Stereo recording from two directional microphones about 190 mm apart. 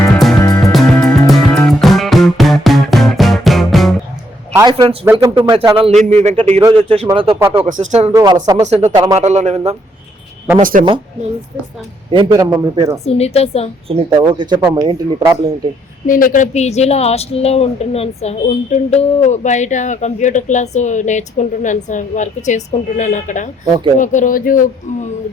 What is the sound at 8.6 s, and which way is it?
A man's voice, 35° right (ahead or behind).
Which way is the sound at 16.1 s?
45° left (ahead or behind).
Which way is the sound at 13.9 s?
25° right (ahead or behind).